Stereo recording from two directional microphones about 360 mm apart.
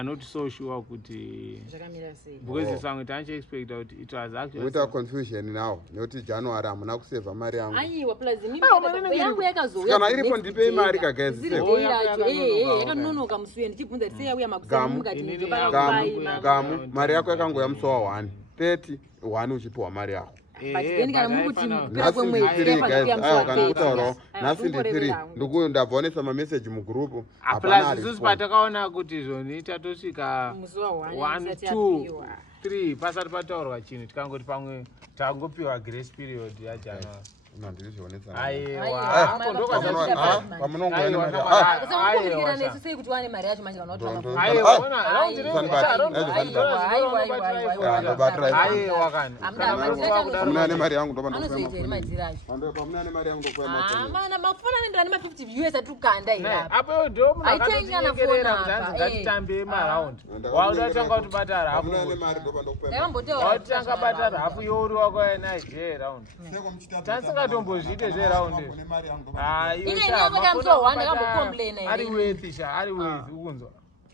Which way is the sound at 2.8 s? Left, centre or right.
Centre.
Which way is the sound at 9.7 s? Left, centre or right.
Centre.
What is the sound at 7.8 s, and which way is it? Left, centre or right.
Speech, right.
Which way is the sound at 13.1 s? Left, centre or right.
Centre.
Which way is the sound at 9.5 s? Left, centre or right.
Centre.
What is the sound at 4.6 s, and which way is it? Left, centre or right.
Speech, centre.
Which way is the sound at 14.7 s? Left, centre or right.
Centre.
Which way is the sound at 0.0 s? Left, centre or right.
Centre.